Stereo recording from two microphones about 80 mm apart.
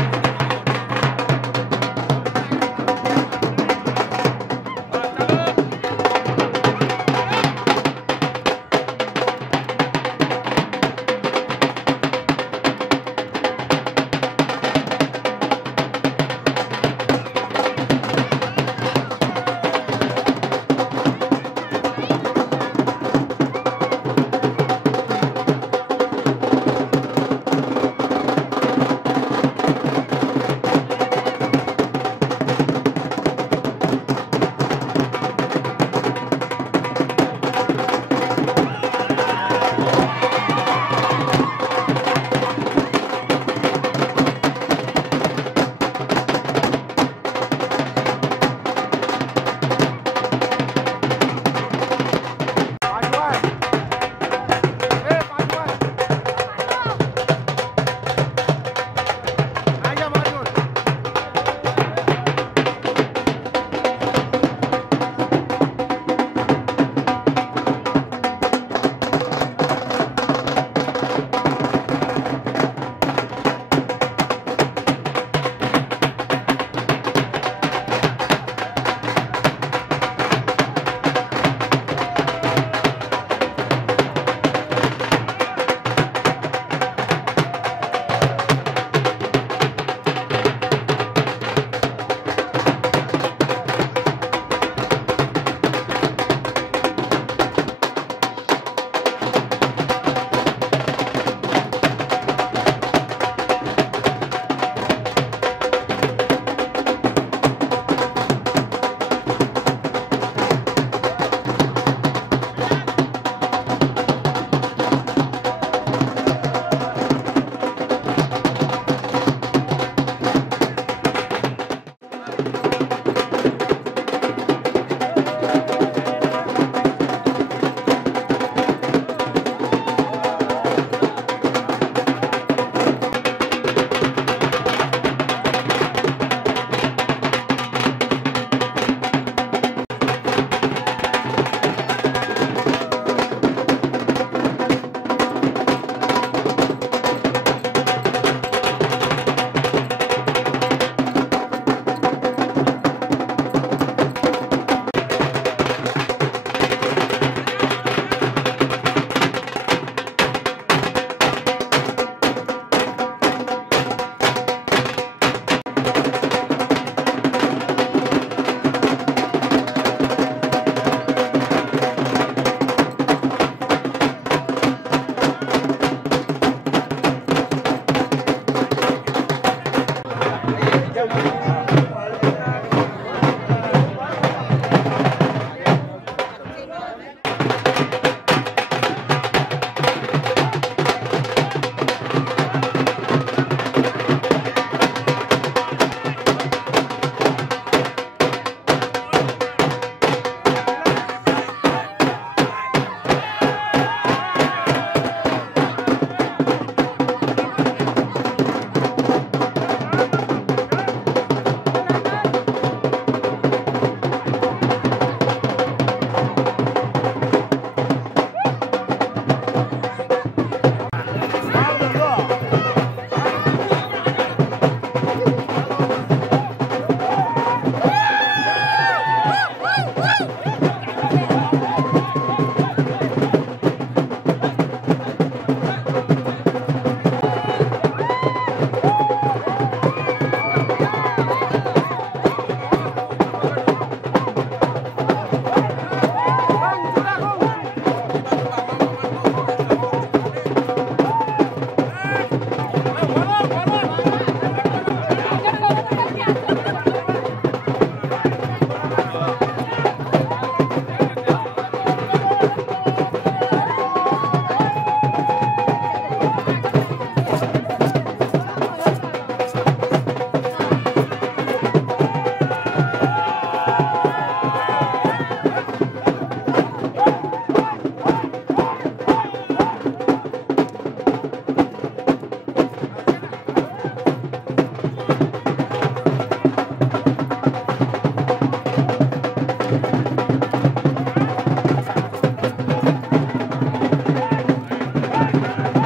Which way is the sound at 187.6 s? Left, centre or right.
Centre.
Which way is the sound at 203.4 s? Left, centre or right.
Centre.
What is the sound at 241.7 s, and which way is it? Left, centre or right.
Music, left.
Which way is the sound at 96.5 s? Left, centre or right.
Right.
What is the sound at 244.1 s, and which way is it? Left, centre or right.
Music, left.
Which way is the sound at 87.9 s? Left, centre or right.
Centre.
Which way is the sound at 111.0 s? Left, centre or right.
Right.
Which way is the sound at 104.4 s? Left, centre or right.
Centre.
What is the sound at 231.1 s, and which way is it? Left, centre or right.
Music, left.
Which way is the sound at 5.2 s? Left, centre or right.
Left.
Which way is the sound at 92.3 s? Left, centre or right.
Right.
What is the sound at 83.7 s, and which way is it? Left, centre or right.
Music, centre.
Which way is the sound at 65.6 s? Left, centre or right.
Left.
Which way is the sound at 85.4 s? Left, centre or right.
Right.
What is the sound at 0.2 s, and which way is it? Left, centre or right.
Music, centre.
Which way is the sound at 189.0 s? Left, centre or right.
Right.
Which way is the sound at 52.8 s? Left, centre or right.
Right.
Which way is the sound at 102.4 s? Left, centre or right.
Centre.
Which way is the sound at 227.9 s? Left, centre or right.
Right.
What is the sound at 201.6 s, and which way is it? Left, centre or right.
Music, centre.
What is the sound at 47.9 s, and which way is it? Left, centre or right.
Music, left.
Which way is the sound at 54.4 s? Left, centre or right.
Right.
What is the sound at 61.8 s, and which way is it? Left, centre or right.
Music, centre.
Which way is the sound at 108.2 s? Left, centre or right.
Left.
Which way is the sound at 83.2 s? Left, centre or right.
Centre.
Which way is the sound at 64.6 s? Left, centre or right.
Centre.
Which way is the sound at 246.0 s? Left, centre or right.
Left.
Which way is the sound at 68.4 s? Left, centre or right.
Left.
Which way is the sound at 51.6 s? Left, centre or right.
Centre.